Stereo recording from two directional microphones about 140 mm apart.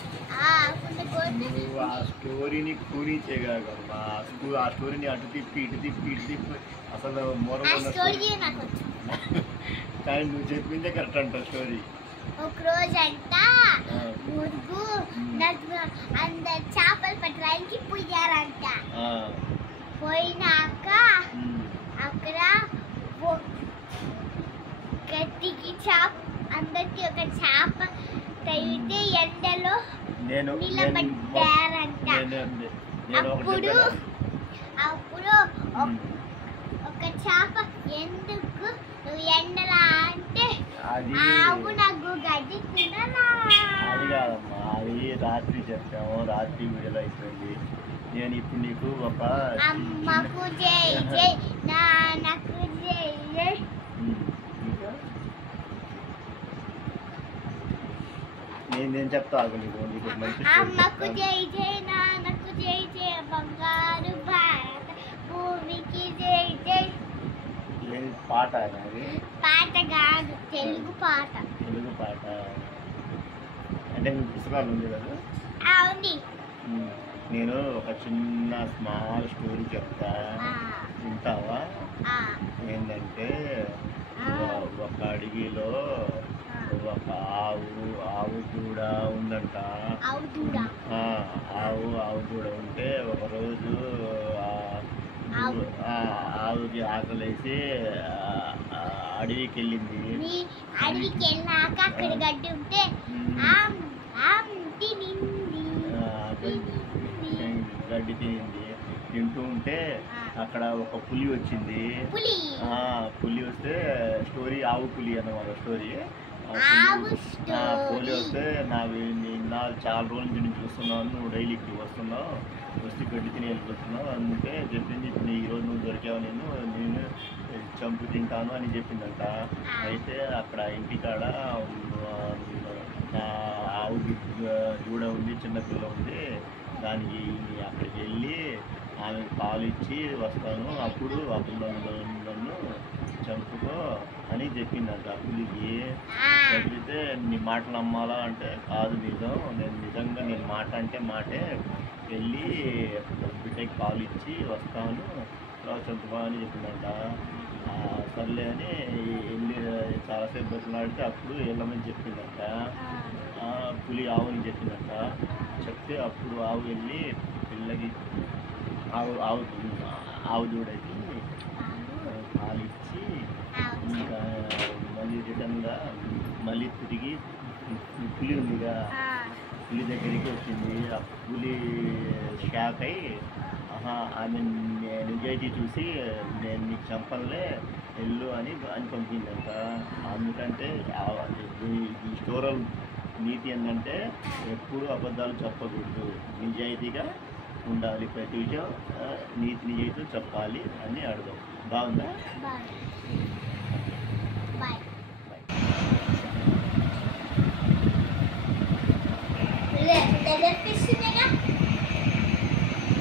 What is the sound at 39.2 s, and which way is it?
Child singing, 30° right (ahead or behind).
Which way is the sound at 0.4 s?
25° right (ahead or behind).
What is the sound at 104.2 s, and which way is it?
Children playing, 30° right (ahead or behind).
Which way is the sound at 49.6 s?
25° right (ahead or behind).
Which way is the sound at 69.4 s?
30° right (ahead or behind).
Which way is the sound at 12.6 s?
20° right (ahead or behind).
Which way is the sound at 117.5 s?
Centre (ahead or behind).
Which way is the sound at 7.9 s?
30° right (ahead or behind).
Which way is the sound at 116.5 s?
30° right (ahead or behind).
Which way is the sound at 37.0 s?
30° right (ahead or behind).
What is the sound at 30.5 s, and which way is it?
A child's voice, 30° right (ahead or behind).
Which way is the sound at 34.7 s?
35° right (ahead or behind).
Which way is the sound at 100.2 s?
35° right (ahead or behind).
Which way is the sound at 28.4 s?
40° right (ahead or behind).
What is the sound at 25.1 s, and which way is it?
A child's voice, 30° right (ahead or behind).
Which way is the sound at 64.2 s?
50° right (ahead or behind).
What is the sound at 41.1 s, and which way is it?
A child's voice, 30° right (ahead or behind).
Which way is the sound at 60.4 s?
45° right (ahead or behind).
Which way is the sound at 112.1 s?
30° right (ahead or behind).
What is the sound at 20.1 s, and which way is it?
A child's voice, 25° right (ahead or behind).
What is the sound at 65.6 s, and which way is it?
Child singing, 25° right (ahead or behind).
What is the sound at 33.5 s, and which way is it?
Speech, 65° right (ahead or behind).